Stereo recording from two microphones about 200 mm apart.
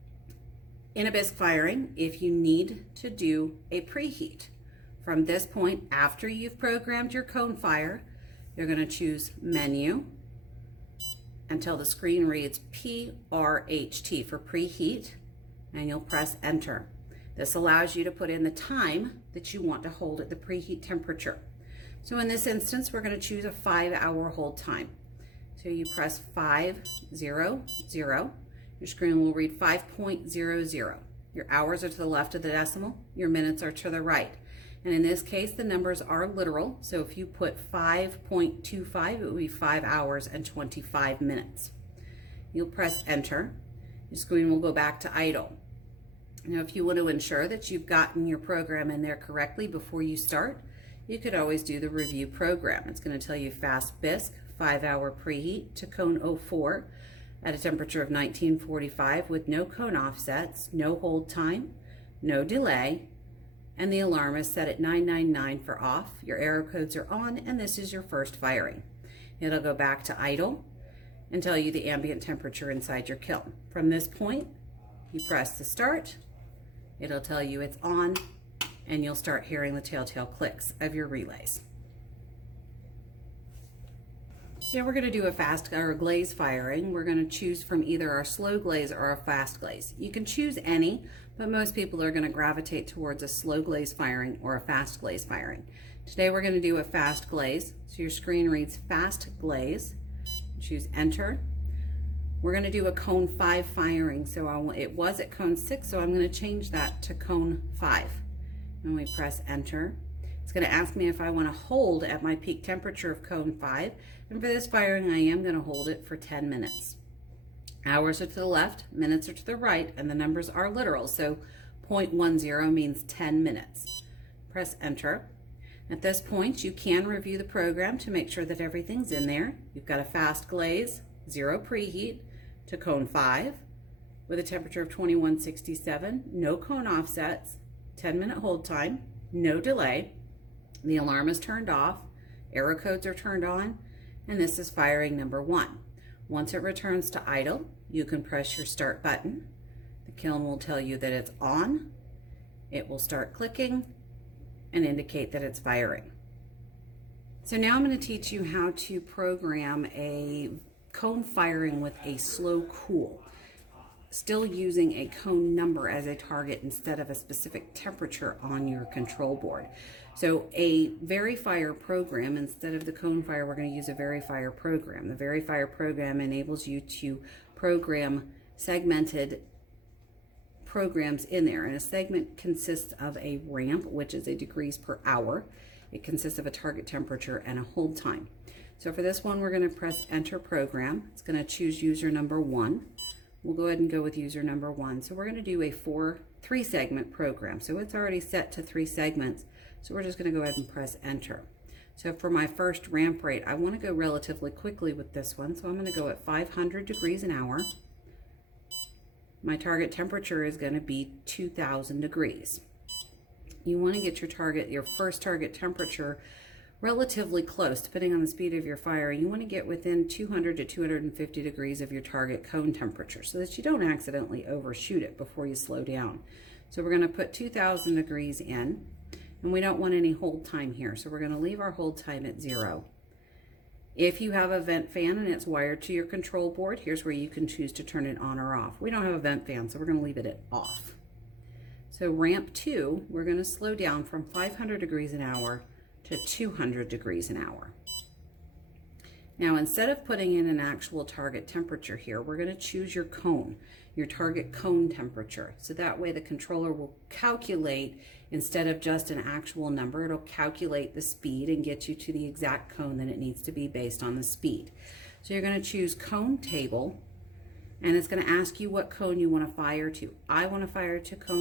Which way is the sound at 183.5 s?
50° right (ahead or behind).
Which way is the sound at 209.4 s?
55° right (ahead or behind).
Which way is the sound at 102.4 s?
55° right (ahead or behind).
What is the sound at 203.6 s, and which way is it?
Speech, 55° right (ahead or behind).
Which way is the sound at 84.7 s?
55° right (ahead or behind).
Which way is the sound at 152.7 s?
55° right (ahead or behind).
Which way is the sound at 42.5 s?
55° right (ahead or behind).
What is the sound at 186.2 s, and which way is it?
Speech, 50° right (ahead or behind).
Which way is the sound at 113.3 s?
55° right (ahead or behind).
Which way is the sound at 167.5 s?
55° right (ahead or behind).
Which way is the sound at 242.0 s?
55° right (ahead or behind).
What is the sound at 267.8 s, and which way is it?
Speech, 55° right (ahead or behind).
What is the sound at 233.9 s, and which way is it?
Speech, 55° right (ahead or behind).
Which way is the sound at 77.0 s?
55° right (ahead or behind).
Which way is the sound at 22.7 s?
55° right (ahead or behind).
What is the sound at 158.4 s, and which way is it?
Speech, 50° right (ahead or behind).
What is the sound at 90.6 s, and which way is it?
Speech, 50° right (ahead or behind).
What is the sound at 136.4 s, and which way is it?
A woman's voice, 50° right (ahead or behind).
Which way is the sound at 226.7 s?
55° right (ahead or behind).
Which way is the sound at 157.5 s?
55° right (ahead or behind).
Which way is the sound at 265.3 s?
50° right (ahead or behind).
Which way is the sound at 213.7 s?
55° right (ahead or behind).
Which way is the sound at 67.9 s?
55° right (ahead or behind).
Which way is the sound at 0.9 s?
55° right (ahead or behind).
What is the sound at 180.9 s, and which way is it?
Speech, 55° right (ahead or behind).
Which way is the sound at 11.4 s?
55° right (ahead or behind).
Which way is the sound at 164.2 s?
50° right (ahead or behind).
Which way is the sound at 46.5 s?
55° right (ahead or behind).